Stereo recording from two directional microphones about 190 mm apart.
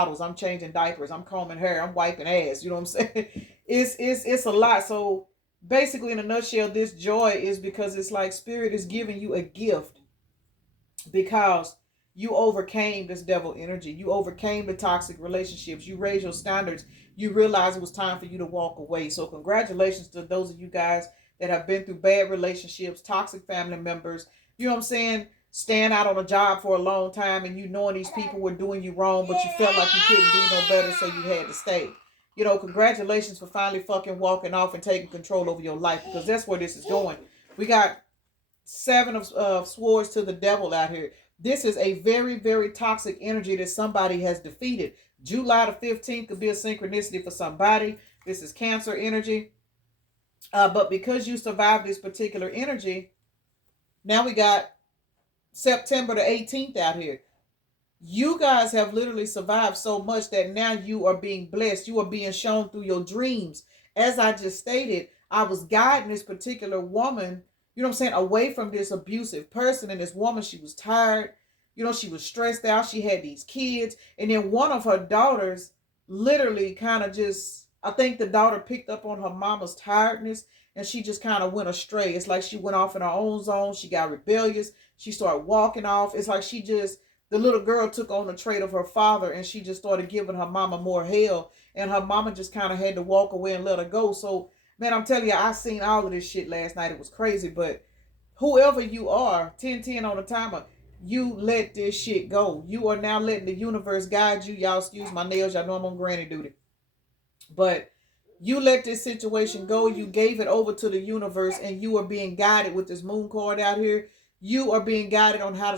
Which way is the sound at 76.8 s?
30° left (ahead or behind).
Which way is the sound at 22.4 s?
30° left (ahead or behind).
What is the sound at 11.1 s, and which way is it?
Speech, 30° left (ahead or behind).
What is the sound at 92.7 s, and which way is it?
Speech, 30° left (ahead or behind).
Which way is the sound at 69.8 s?
30° left (ahead or behind).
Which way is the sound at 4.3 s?
30° left (ahead or behind).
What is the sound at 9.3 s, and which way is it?
Speech, 30° left (ahead or behind).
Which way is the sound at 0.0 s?
30° left (ahead or behind).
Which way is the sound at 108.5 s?
30° left (ahead or behind).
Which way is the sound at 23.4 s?
30° left (ahead or behind).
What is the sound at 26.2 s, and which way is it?
Speech, 30° left (ahead or behind).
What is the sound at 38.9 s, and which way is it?
Speech, 30° left (ahead or behind).